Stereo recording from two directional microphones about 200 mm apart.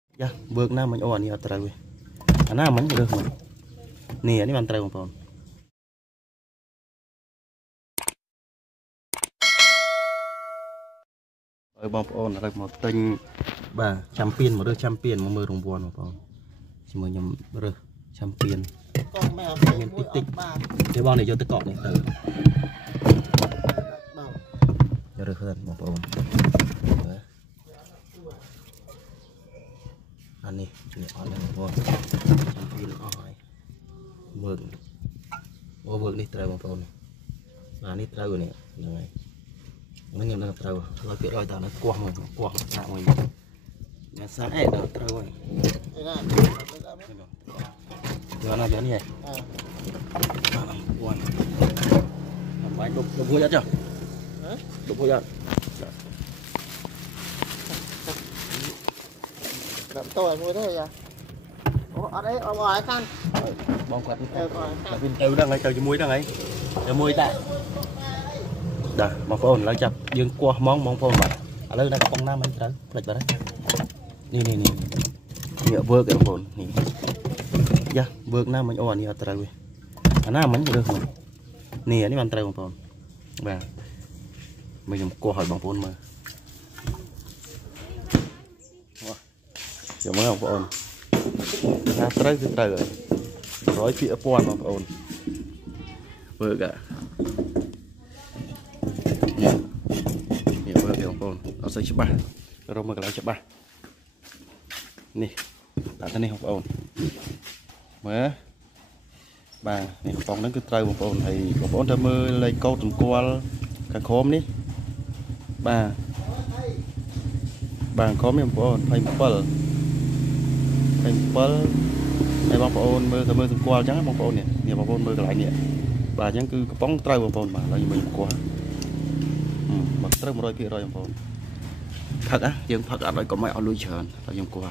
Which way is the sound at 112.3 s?
5° right (ahead or behind).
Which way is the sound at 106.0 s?
Centre (ahead or behind).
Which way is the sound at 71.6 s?
20° right (ahead or behind).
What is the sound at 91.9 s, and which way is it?
Speech, 5° right (ahead or behind).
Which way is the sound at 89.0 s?
5° right (ahead or behind).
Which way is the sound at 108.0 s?
Centre (ahead or behind).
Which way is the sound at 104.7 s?
Centre (ahead or behind).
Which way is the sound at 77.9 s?
15° right (ahead or behind).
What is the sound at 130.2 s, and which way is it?
Speech, 5° right (ahead or behind).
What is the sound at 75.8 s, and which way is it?
Speech, 5° right (ahead or behind).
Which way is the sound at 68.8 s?
10° right (ahead or behind).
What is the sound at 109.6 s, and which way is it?
Speech, centre (ahead or behind).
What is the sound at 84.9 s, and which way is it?
Speech, 5° right (ahead or behind).